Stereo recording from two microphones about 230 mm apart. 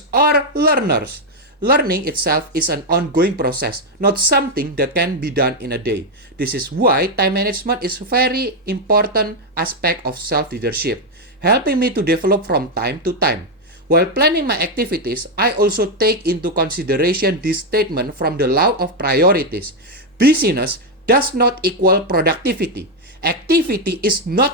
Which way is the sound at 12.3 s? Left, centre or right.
Right.